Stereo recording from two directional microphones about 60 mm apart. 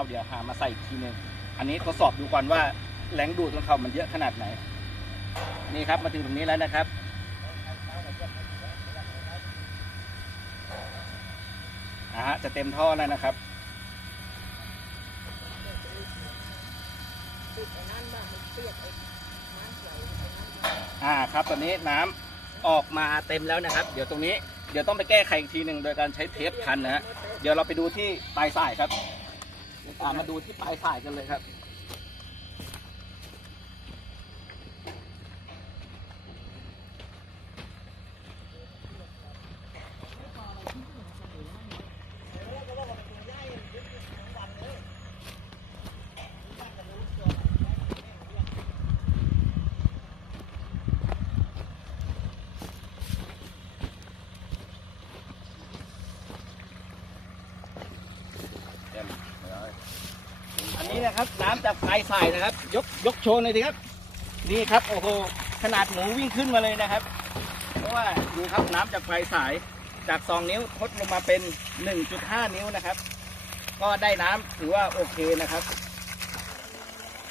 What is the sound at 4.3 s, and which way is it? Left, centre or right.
Speech, left.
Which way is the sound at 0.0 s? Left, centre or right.
Centre.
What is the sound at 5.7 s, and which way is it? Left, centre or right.
Speech, centre.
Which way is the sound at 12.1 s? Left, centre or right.
Centre.